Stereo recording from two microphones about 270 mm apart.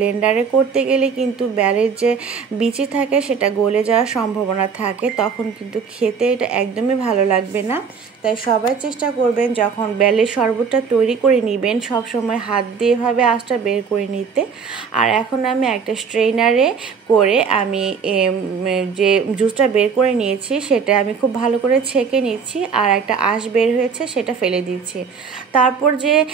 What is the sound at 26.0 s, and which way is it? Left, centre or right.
Speech, centre.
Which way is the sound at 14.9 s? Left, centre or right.
Centre.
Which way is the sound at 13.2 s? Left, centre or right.
Centre.